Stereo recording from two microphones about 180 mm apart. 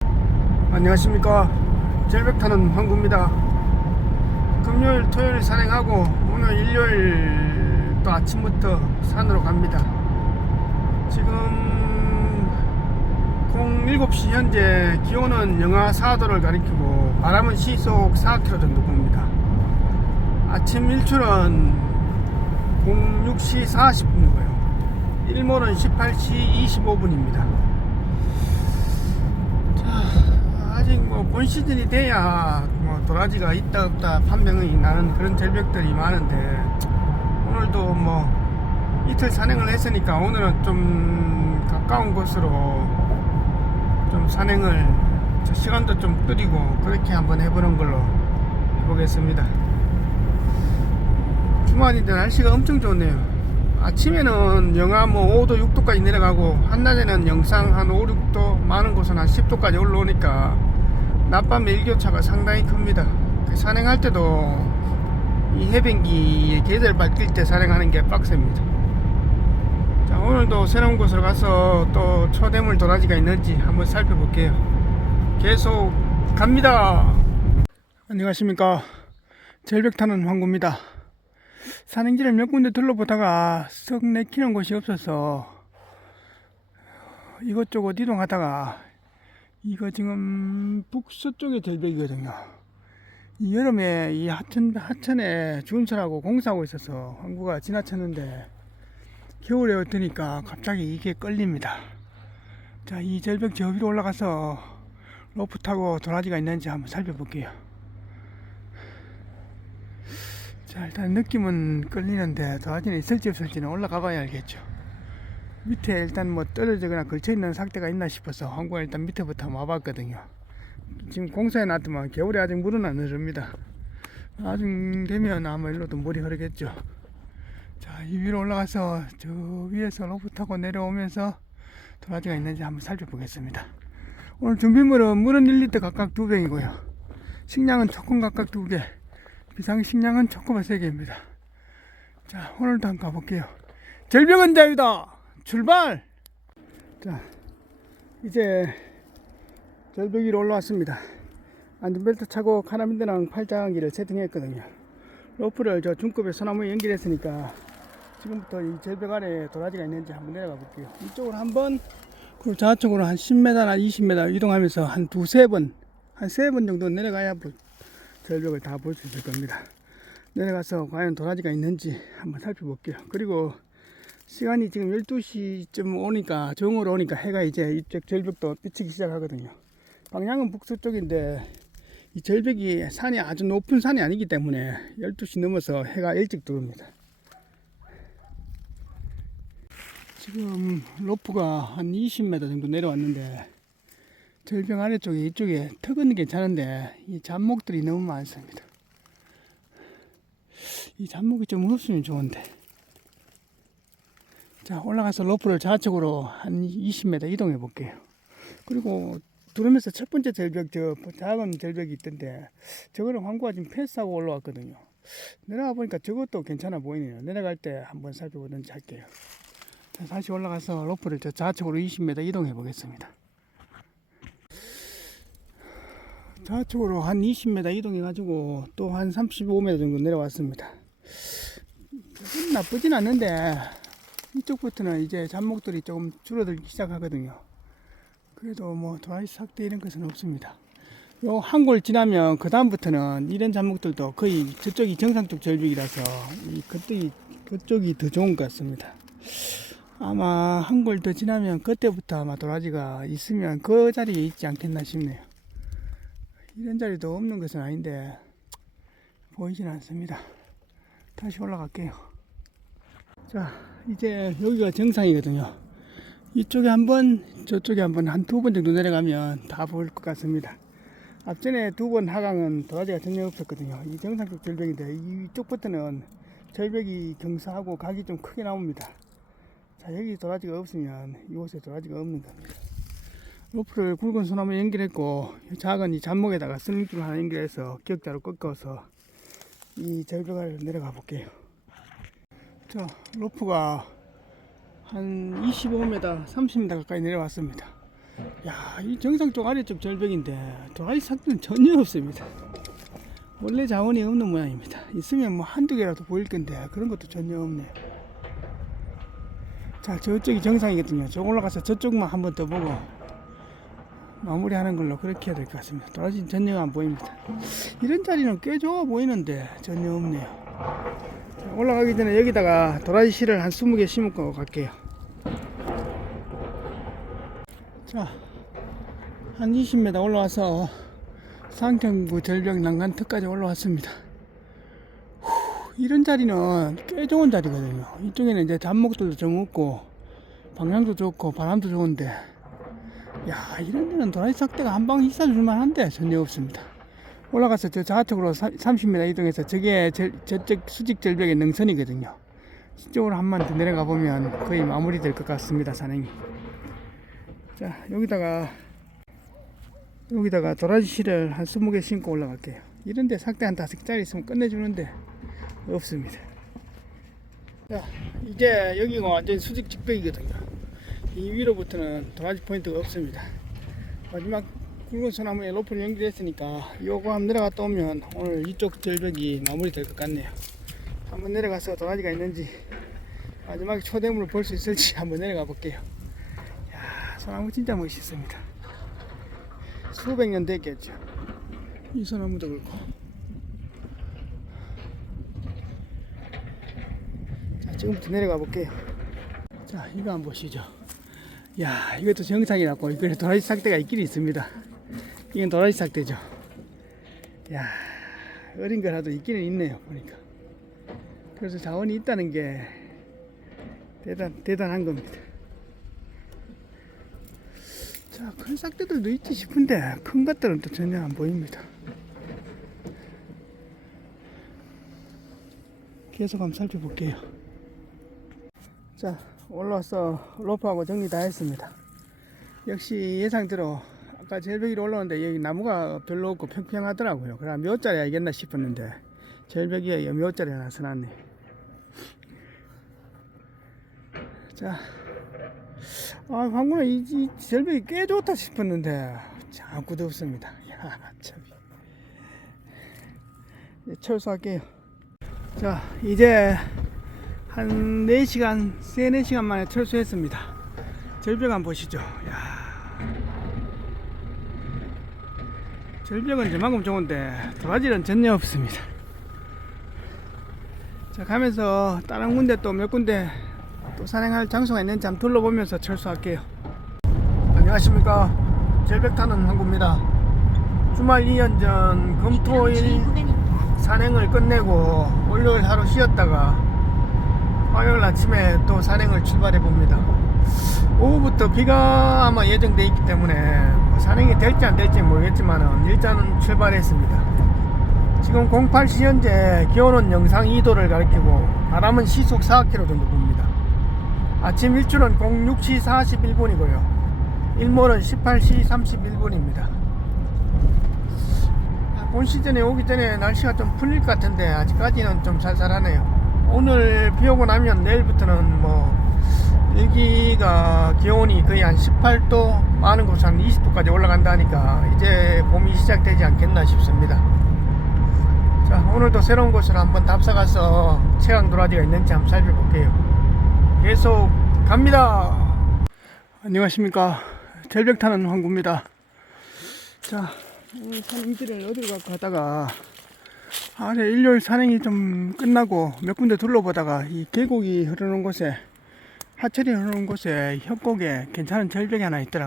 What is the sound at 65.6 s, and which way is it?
Speech, 20° right (ahead or behind).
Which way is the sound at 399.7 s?
25° right (ahead or behind).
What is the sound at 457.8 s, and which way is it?
Speech, 10° right (ahead or behind).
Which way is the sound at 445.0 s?
65° left (ahead or behind).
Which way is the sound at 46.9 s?
25° right (ahead or behind).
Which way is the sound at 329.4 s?
35° right (ahead or behind).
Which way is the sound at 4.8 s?
15° right (ahead or behind).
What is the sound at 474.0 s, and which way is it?
Speech, 20° right (ahead or behind).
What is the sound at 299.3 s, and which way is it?
Speech, 30° right (ahead or behind).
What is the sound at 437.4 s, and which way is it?
Speech, 25° right (ahead or behind).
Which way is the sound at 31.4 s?
20° right (ahead or behind).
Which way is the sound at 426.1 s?
45° right (ahead or behind).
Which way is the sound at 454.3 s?
5° right (ahead or behind).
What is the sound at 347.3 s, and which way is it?
Speech, 20° right (ahead or behind).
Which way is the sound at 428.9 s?
25° right (ahead or behind).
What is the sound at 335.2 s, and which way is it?
Speech, 30° right (ahead or behind).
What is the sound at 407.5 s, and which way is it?
Speech, 15° right (ahead or behind).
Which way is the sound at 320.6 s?
10° right (ahead or behind).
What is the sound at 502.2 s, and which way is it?
Speech, 25° right (ahead or behind).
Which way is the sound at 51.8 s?
20° right (ahead or behind).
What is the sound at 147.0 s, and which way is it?
Speech, 15° right (ahead or behind).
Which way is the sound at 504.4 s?
15° right (ahead or behind).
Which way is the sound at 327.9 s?
30° right (ahead or behind).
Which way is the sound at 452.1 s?
25° right (ahead or behind).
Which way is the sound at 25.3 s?
15° right (ahead or behind).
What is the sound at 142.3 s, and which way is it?
Speech, 10° left (ahead or behind).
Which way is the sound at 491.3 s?
20° right (ahead or behind).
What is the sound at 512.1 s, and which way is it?
Speech, 20° right (ahead or behind).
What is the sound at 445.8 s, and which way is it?
Speech, 20° right (ahead or behind).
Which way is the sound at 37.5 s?
15° right (ahead or behind).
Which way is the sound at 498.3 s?
15° right (ahead or behind).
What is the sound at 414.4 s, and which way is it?
Speech, 15° right (ahead or behind).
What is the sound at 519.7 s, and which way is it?
Speech, 25° right (ahead or behind).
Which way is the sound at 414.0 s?
15° right (ahead or behind).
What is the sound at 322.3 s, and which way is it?
Speech, 10° right (ahead or behind).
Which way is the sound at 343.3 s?
25° right (ahead or behind).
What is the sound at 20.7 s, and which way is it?
Speech, 15° right (ahead or behind).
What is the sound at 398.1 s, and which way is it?
Speech, 20° right (ahead or behind).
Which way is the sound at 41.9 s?
15° right (ahead or behind).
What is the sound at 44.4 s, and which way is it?
Speech, 15° right (ahead or behind).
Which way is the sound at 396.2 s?
90° right.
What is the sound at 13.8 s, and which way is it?
Speech, 15° right (ahead or behind).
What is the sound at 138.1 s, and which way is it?
Speech, 15° left (ahead or behind).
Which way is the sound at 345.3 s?
35° right (ahead or behind).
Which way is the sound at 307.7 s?
50° left (ahead or behind).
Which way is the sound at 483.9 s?
10° right (ahead or behind).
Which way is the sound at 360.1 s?
10° right (ahead or behind).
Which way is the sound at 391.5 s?
30° right (ahead or behind).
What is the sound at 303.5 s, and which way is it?
Speech, 35° right (ahead or behind).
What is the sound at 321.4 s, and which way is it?
Speech, 10° right (ahead or behind).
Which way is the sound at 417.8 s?
25° right (ahead or behind).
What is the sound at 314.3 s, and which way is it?
Speech, 25° right (ahead or behind).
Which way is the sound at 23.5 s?
15° right (ahead or behind).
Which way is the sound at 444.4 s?
20° right (ahead or behind).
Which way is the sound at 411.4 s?
25° right (ahead or behind).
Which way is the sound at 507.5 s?
15° right (ahead or behind).